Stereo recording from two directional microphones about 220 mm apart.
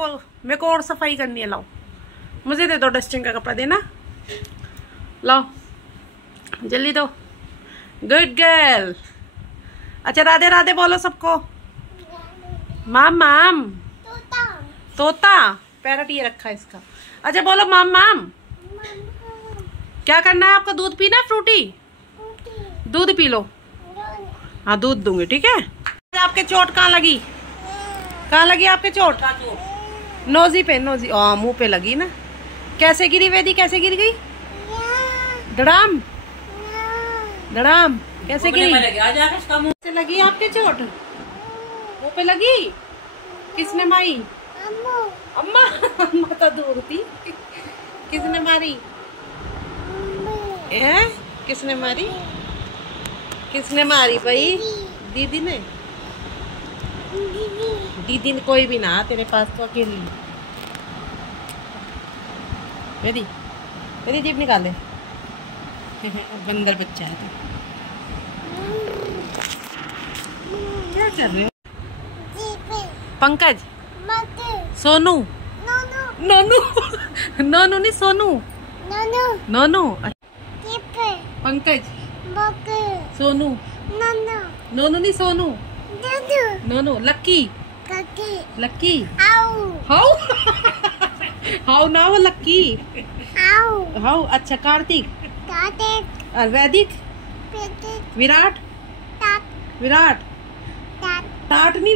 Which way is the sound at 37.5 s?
20° left (ahead or behind).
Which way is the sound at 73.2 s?
25° left (ahead or behind).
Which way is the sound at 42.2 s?
30° left (ahead or behind).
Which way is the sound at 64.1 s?
30° left (ahead or behind).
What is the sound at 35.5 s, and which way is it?
A woman's voice, 20° left (ahead or behind).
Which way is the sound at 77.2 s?
20° left (ahead or behind).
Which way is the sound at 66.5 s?
40° left (ahead or behind).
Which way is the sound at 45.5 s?
25° left (ahead or behind).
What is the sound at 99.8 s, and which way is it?
Speech, 20° right (ahead or behind).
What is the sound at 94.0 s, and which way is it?
A woman's voice, 20° right (ahead or behind).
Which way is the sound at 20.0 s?
15° left (ahead or behind).